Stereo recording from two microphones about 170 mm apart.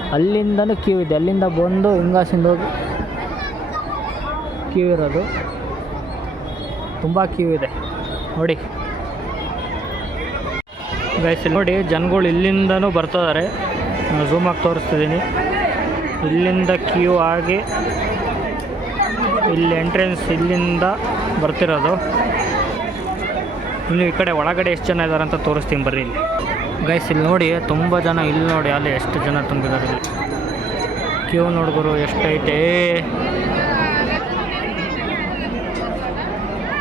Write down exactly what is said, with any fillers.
ಅಲ್ಲಿಂದನೂ Q ಇದೆ, ಅಲ್ಲಿಂದ ಬಂದು ಹಿಂಗಾಸಿಂದ ಹೋಗಿ ಕ್ಯೂ ಇರೋದು, ತುಂಬ ಕ್ಯೂ ಇದೆ ನೋಡಿ ಗೈಸ್. ನೋಡಿ ಜನಗಳು ಇಲ್ಲಿಂದನೂ ಬರ್ತಿದ್ದಾರೆ, ನಾನು ಝೂಮಾಗಿ ತೋರಿಸ್ತಿದ್ದೀನಿ. ಇಲ್ಲಿಂದ ಕ್ಯೂ ಆಗಿ ಇಲ್ಲಿ ಎಂಟ್ರೆನ್ಸ್ ಇಲ್ಲಿಂದ ಬರ್ತಿರೋದು. ಇನ್ನು ಈ ಕಡೆ ಒಳಗಡೆ ಎಷ್ಟು ಜನ ಇದ್ದಾರೆ ಅಂತ ತೋರಿಸ್ತೀನಿ ಬರ್ರಿ ಇಲ್ಲಿ ಗೈಸ್. ಇಲ್ಲಿ ನೋಡಿ ತುಂಬ ಜನ, ಇಲ್ಲಿ ನೋಡಿ ಅಲ್ಲಿ ಎಷ್ಟು ಜನ ತುಂಬಿದ್ದಾರೆ. ಇಲ್ಲಿ ಕ್ಯೂ ನೋಡ್ಗುರು ಎಷ್ಟೈತೆ.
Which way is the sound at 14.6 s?
Centre (ahead or behind).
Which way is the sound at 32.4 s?
5° left (ahead or behind).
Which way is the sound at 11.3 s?
Centre (ahead or behind).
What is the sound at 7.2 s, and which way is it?
Speech, 20° right (ahead or behind).